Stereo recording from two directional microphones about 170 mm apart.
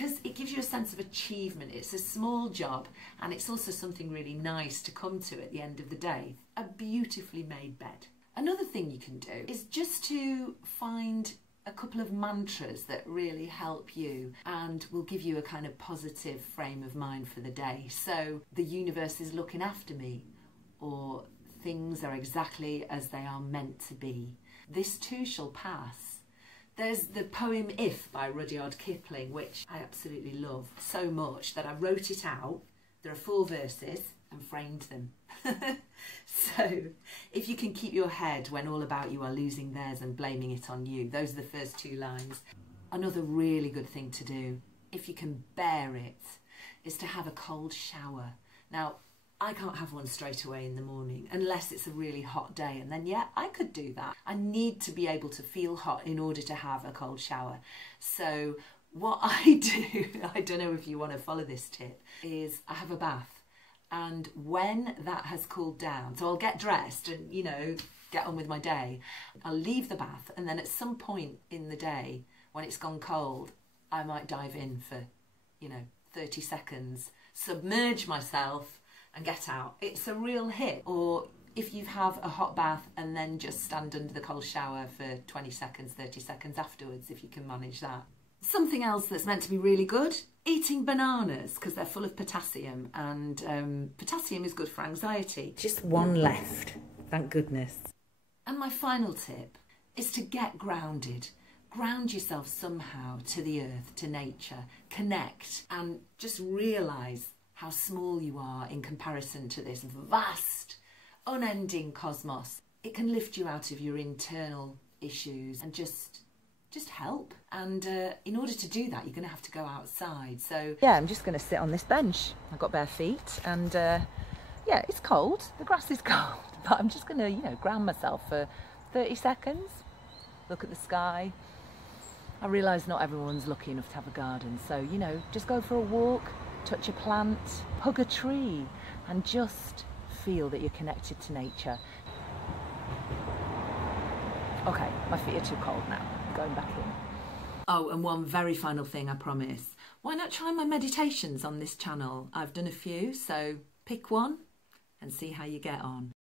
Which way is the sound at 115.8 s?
10° left (ahead or behind).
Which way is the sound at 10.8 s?
5° left (ahead or behind).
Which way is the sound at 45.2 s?
Centre (ahead or behind).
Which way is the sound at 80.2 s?
Centre (ahead or behind).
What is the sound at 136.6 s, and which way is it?
Speech, 15° right (ahead or behind).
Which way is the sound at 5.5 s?
Centre (ahead or behind).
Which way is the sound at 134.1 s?
10° right (ahead or behind).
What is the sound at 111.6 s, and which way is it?
Speech, 5° left (ahead or behind).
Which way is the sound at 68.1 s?
5° left (ahead or behind).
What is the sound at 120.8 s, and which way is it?
A woman's voice, 20° right (ahead or behind).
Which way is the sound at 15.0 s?
5° left (ahead or behind).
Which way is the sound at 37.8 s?
5° left (ahead or behind).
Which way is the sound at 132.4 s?
10° right (ahead or behind).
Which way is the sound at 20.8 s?
5° left (ahead or behind).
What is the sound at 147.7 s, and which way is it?
Speech, 5° left (ahead or behind).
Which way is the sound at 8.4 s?
5° left (ahead or behind).